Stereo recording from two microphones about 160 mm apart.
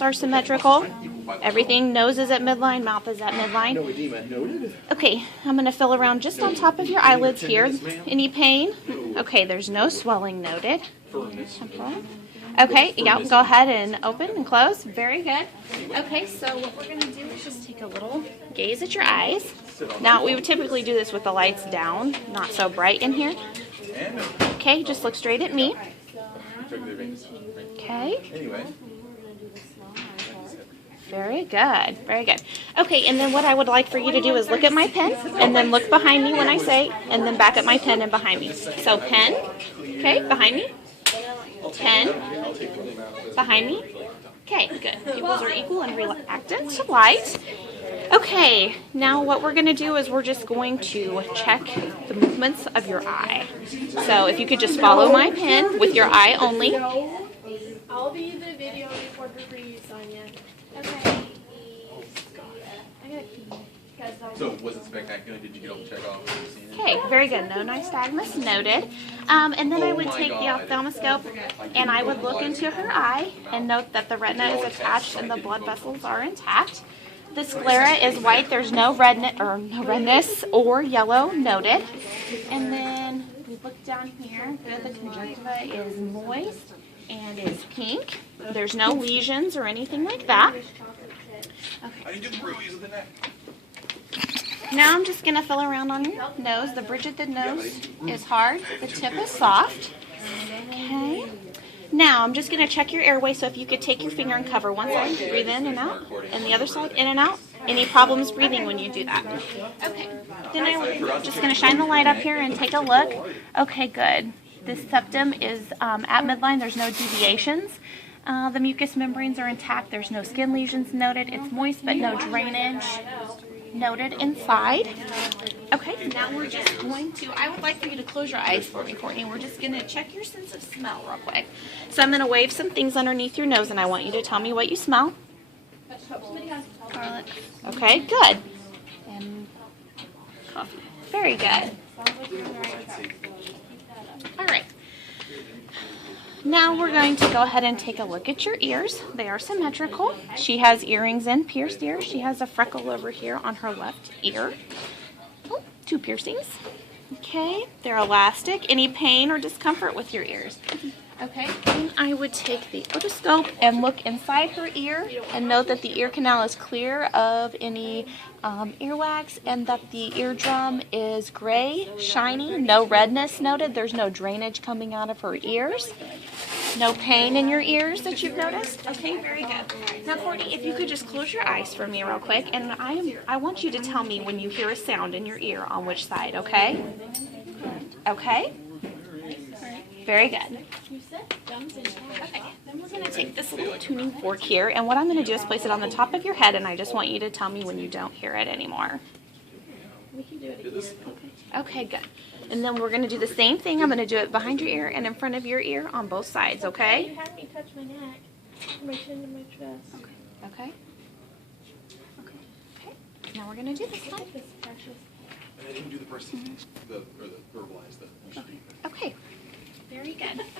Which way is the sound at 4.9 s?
40° right (ahead or behind).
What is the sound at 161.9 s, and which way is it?
Speech, 30° right (ahead or behind).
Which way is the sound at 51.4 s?
40° right (ahead or behind).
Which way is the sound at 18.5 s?
25° right (ahead or behind).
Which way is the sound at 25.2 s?
30° right (ahead or behind).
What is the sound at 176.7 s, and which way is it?
A woman's voice, 25° right (ahead or behind).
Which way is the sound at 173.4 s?
10° right (ahead or behind).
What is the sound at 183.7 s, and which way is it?
A woman's voice, 25° right (ahead or behind).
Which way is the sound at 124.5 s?
25° right (ahead or behind).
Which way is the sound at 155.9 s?
25° right (ahead or behind).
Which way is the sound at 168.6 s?
15° left (ahead or behind).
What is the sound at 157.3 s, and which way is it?
A woman's voice, 40° right (ahead or behind).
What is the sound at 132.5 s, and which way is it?
A woman's voice, 30° right (ahead or behind).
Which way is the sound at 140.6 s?
5° right (ahead or behind).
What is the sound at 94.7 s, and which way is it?
A woman's voice, 30° right (ahead or behind).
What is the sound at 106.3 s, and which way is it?
A woman's voice, 30° right (ahead or behind).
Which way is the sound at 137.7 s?
30° right (ahead or behind).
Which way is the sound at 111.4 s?
25° right (ahead or behind).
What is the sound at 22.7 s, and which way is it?
A woman's voice, 35° right (ahead or behind).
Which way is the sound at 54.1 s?
40° right (ahead or behind).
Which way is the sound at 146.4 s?
30° right (ahead or behind).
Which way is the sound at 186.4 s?
30° right (ahead or behind).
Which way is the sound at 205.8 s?
15° right (ahead or behind).